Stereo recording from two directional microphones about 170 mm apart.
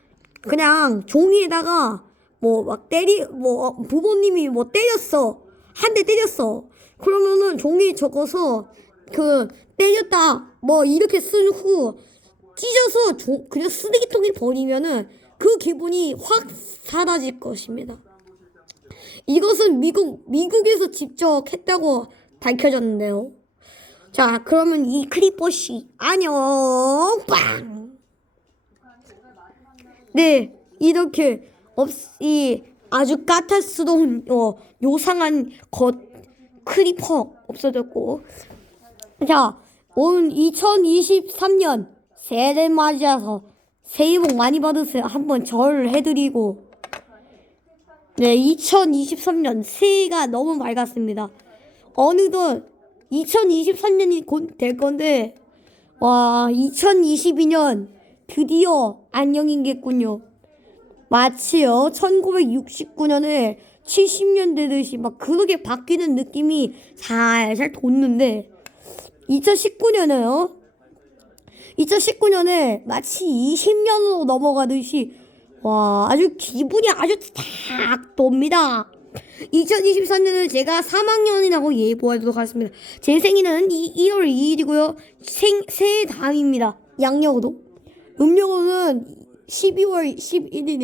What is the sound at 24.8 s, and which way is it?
Speech, 10° right (ahead or behind).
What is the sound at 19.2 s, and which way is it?
Speech, 30° right (ahead or behind).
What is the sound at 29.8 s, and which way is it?
A woman's voice, 5° right (ahead or behind).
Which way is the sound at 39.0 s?
10° right (ahead or behind).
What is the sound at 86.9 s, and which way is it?
A woman's voice, 20° right (ahead or behind).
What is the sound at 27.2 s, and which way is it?
Speech, 30° right (ahead or behind).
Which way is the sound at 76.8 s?
10° left (ahead or behind).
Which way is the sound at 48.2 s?
10° right (ahead or behind).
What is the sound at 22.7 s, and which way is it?
A woman's voice, 35° right (ahead or behind).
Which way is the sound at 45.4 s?
10° right (ahead or behind).